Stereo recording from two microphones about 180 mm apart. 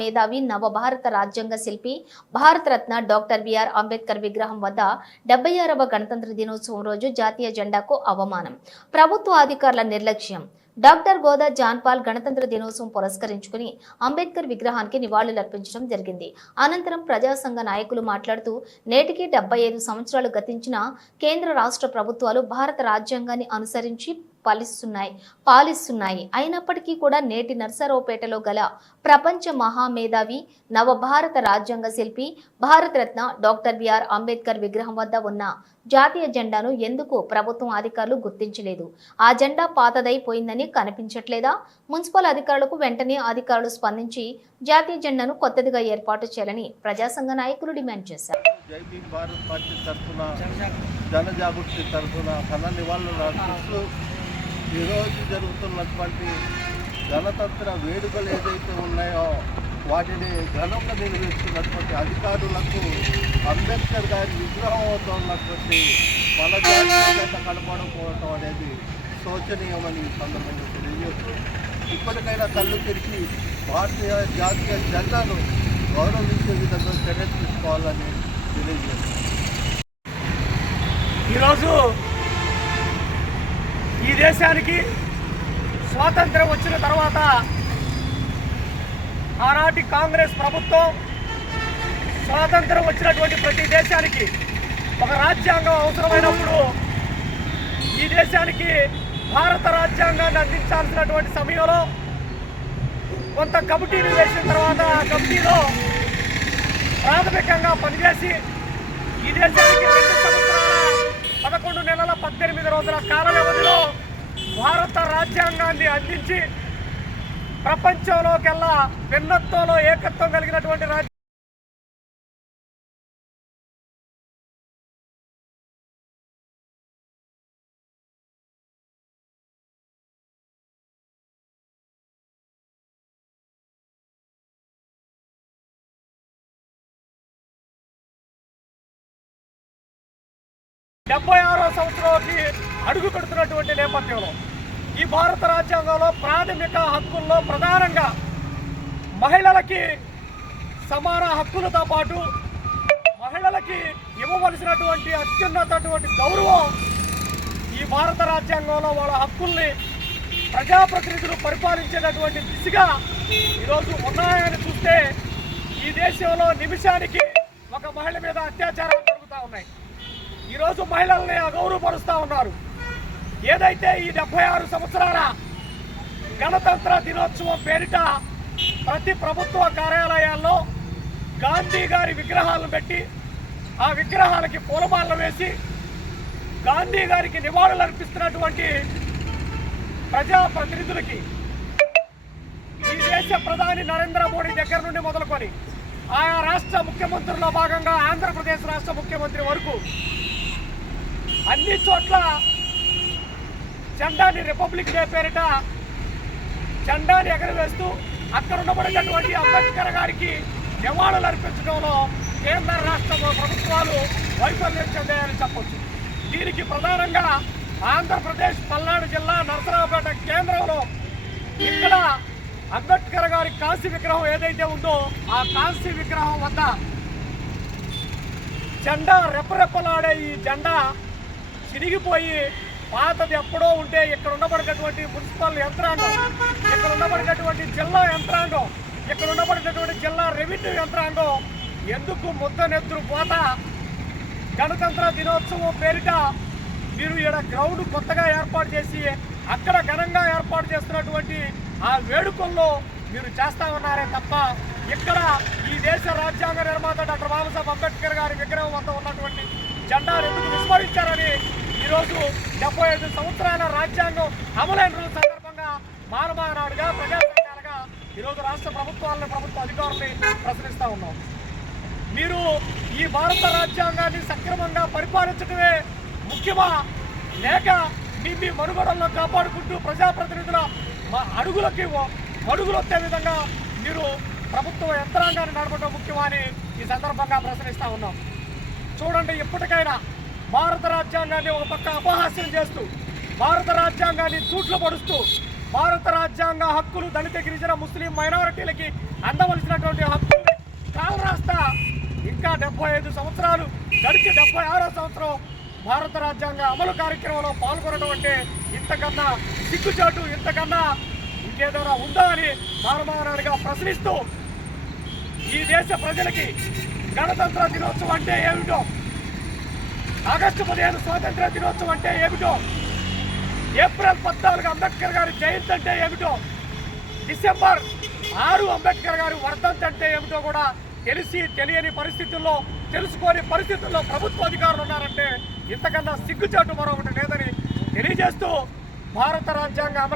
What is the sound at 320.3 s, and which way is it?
Speech, 5° left (ahead or behind).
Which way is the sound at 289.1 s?
10° left (ahead or behind).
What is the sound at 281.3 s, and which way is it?
Speech, 5° left (ahead or behind).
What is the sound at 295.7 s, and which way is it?
Speech, 10° left (ahead or behind).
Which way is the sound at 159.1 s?
10° left (ahead or behind).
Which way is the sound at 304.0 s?
10° left (ahead or behind).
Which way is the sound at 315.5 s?
5° left (ahead or behind).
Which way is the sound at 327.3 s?
10° left (ahead or behind).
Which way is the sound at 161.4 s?
10° left (ahead or behind).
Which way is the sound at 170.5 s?
5° left (ahead or behind).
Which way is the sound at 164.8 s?
5° left (ahead or behind).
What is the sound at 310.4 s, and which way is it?
Speech, 10° left (ahead or behind).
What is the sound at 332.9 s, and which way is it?
Speech, 10° left (ahead or behind).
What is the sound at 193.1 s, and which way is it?
Speech, 5° left (ahead or behind).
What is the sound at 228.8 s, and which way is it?
Speech, 5° left (ahead or behind).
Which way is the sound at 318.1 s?
5° left (ahead or behind).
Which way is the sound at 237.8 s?
10° left (ahead or behind).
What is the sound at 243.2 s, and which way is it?
Speech, 10° left (ahead or behind).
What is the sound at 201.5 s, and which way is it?
Speech, 10° left (ahead or behind).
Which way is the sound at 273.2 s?
10° left (ahead or behind).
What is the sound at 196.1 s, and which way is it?
Speech, 10° left (ahead or behind).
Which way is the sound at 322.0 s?
10° left (ahead or behind).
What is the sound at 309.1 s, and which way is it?
Speech, 75° left (ahead or behind).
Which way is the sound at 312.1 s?
10° left (ahead or behind).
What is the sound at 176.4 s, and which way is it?
Speech, 10° left (ahead or behind).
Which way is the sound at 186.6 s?
5° left (ahead or behind).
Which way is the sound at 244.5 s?
10° left (ahead or behind).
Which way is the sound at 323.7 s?
10° left (ahead or behind).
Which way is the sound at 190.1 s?
5° left (ahead or behind).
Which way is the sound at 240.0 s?
5° left (ahead or behind).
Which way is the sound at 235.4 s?
10° left (ahead or behind).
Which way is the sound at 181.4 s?
5° left (ahead or behind).